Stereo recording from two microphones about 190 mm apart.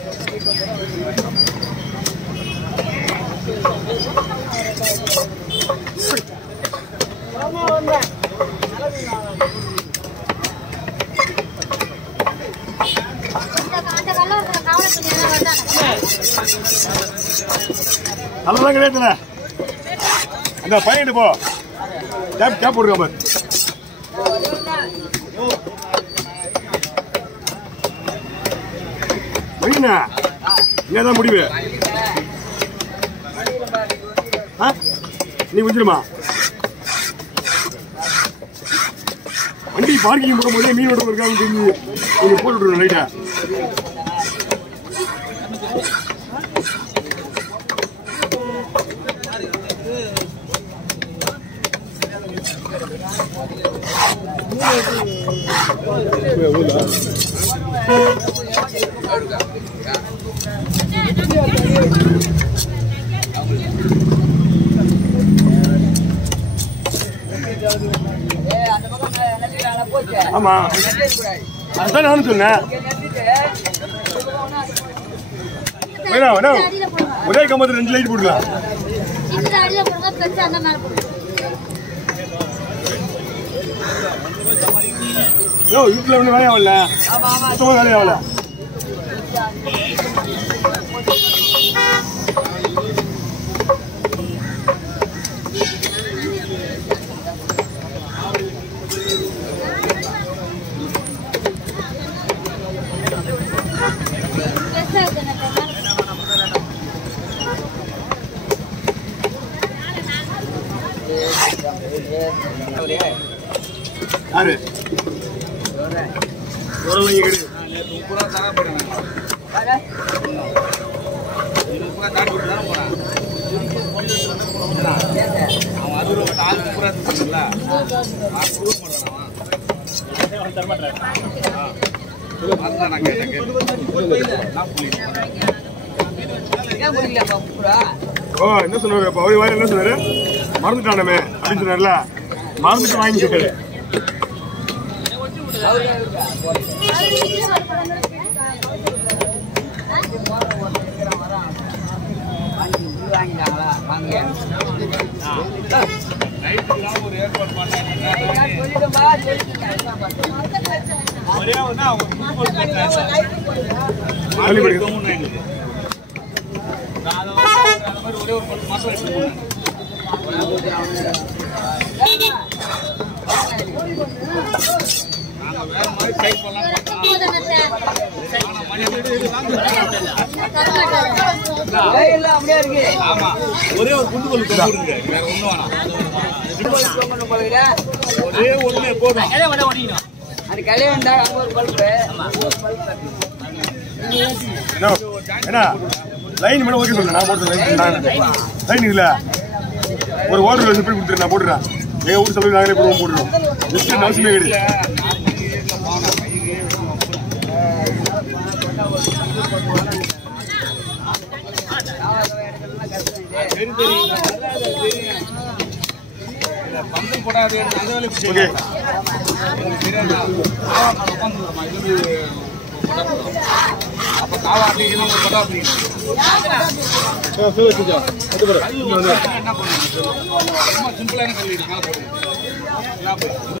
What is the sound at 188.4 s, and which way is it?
Speech, 40° left (ahead or behind).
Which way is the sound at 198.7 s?
Centre (ahead or behind).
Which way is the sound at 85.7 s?
30° right (ahead or behind).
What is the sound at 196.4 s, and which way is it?
Speech, centre (ahead or behind).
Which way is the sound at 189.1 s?
15° left (ahead or behind).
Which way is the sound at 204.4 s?
45° left (ahead or behind).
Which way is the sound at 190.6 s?
55° left (ahead or behind).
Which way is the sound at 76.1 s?
Centre (ahead or behind).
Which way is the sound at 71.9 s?
Centre (ahead or behind).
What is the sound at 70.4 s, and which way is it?
Speech, 10° right (ahead or behind).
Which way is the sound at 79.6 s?
55° right (ahead or behind).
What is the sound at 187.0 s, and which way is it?
Speech, 55° left (ahead or behind).